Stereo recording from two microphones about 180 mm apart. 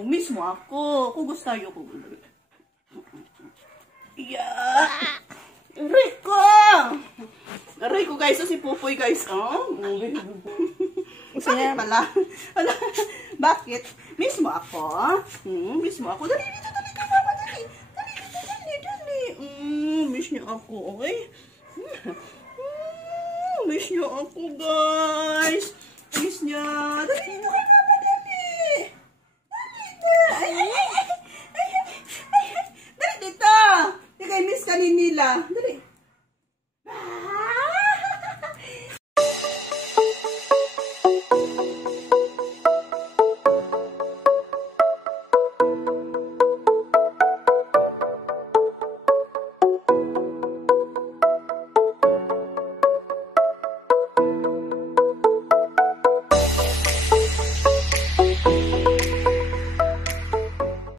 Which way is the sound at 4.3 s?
10° left (ahead or behind).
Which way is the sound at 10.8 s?
10° left (ahead or behind).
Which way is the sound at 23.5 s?
10° left (ahead or behind).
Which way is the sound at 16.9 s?
10° left (ahead or behind).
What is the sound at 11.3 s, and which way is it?
Speech, centre (ahead or behind).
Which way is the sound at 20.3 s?
10° left (ahead or behind).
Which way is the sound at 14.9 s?
15° left (ahead or behind).